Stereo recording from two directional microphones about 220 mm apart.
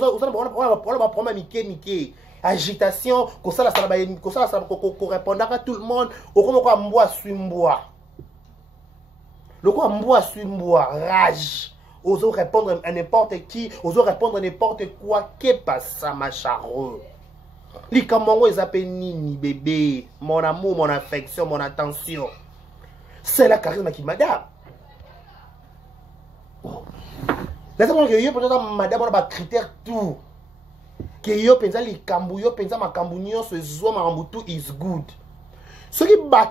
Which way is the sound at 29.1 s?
10° left (ahead or behind).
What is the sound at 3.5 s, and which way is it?
Speech, 10° left (ahead or behind).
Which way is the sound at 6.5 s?
10° left (ahead or behind).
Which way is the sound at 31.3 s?
Centre (ahead or behind).